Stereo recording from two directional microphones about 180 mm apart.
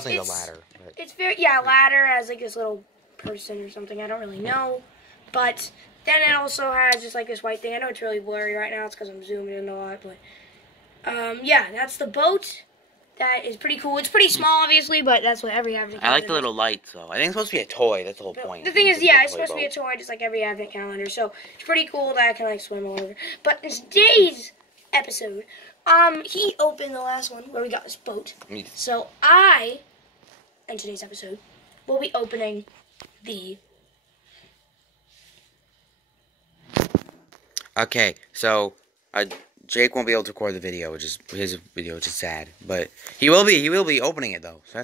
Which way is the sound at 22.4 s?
60° left (ahead or behind).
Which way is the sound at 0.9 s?
60° left (ahead or behind).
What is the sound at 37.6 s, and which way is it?
Speech, 5° left (ahead or behind).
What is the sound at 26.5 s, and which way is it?
Speech, 40° left (ahead or behind).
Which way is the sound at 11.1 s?
65° left (ahead or behind).